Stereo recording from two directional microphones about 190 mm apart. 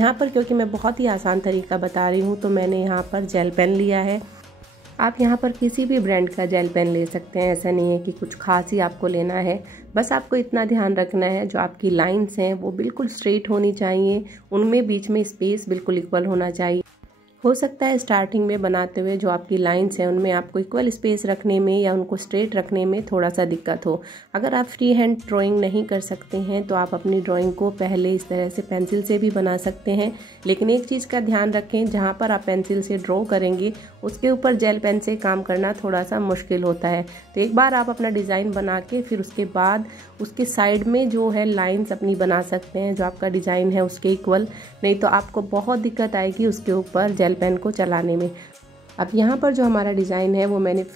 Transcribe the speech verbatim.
यहाँ पर क्योंकि मैं बहुत ही आसान तरीका बता रही हूँ तो मैंने यहाँ पर जेल पेन लिया है। आप यहाँ पर किसी भी ब्रांड का जेल पेन ले सकते हैं, ऐसा नहीं है कि कुछ खास ही आपको लेना है। बस आपको इतना ध्यान रखना है जो आपकी लाइंस हैं वो बिल्कुल स्ट्रेट होनी चाहिए, उनमें बीच में स्पेस बिल्कुल इक्वल होना चाहिए। हो सकता है स्टार्टिंग में बनाते हुए जो आपकी लाइंस हैं उनमें आपको इक्वल स्पेस रखने में या उनको स्ट्रेट रखने में थोड़ा सा दिक्कत हो। अगर आप फ्री हैंड ड्राइंग नहीं कर सकते हैं तो आप अपनी ड्राइंग को पहले इस तरह से पेंसिल से भी बना सकते हैं, लेकिन एक चीज़ का ध्यान रखें, जहाँ पर आप पेंसिल से ड्रॉ करेंगे उसके ऊपर जेल पेन से काम करना थोड़ा सा मुश्किल होता है। तो एक बार आप अपना डिज़ाइन बना के फिर उसके बाद उसके साइड में जो है लाइंस अपनी बना सकते हैं जो आपका डिज़ाइन है उसके इक्वल, नहीं तो आपको बहुत दिक्कत आएगी उसके ऊपर जेल पेन को चलाने में। अब यहाँ पर जो हमारा डिज़ाइन है वो मैंने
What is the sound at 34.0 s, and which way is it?
Speech, 20° right (ahead or behind).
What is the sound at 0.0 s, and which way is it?
A woman's voice, 25° right (ahead or behind).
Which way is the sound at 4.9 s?
20° right (ahead or behind).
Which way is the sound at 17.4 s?
25° right (ahead or behind).